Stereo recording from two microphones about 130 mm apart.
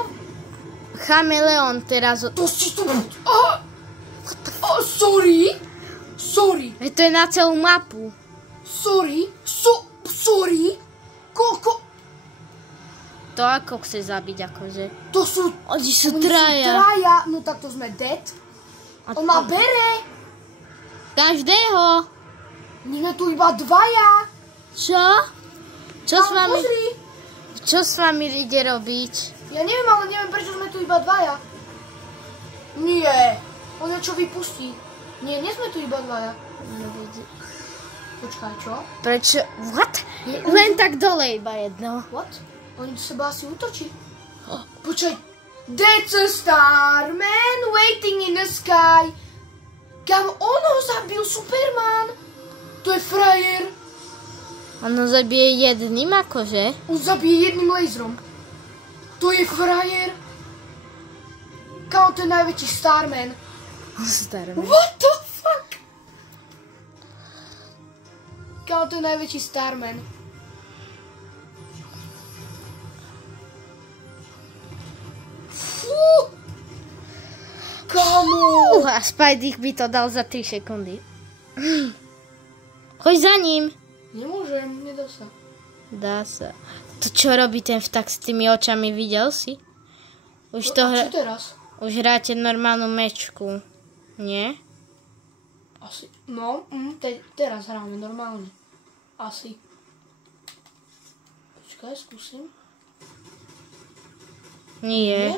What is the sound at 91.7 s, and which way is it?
Speech, 60° right (ahead or behind).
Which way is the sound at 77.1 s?
20° right (ahead or behind).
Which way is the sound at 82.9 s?
55° right (ahead or behind).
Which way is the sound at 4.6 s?
35° left (ahead or behind).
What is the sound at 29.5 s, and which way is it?
A child's voice, 30° left (ahead or behind).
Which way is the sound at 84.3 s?
45° left (ahead or behind).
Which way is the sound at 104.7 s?
60° right (ahead or behind).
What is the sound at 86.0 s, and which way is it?
A woman's voice, 60° right (ahead or behind).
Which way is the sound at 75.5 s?
35° left (ahead or behind).